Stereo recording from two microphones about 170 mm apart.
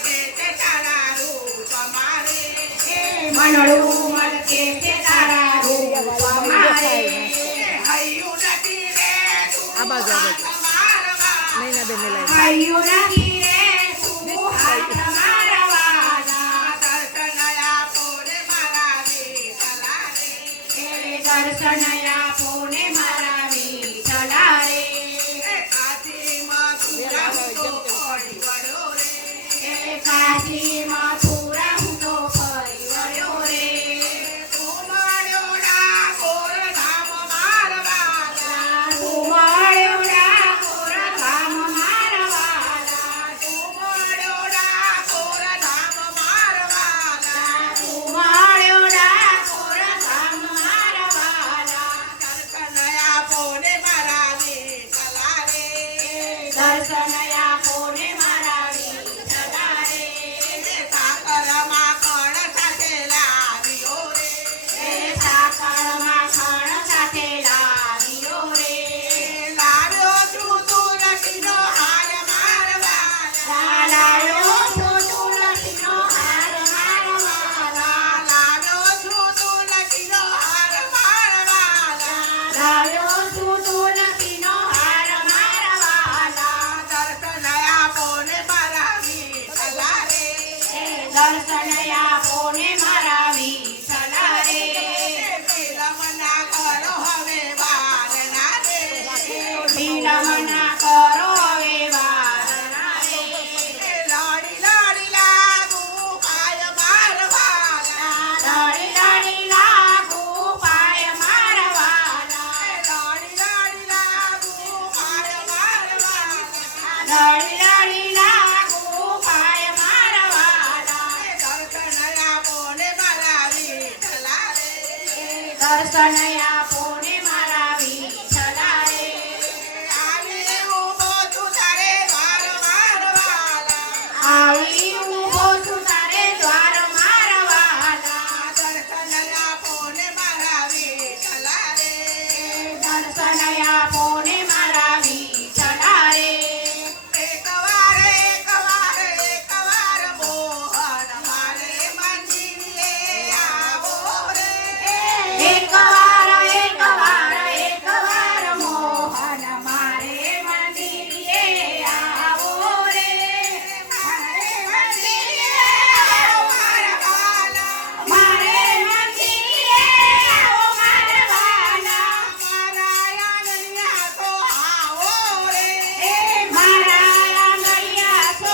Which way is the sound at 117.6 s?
45° left (ahead or behind).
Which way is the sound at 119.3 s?
40° left (ahead or behind).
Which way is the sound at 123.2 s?
35° left (ahead or behind).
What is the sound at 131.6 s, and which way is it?
Jingle bell, 45° left (ahead or behind).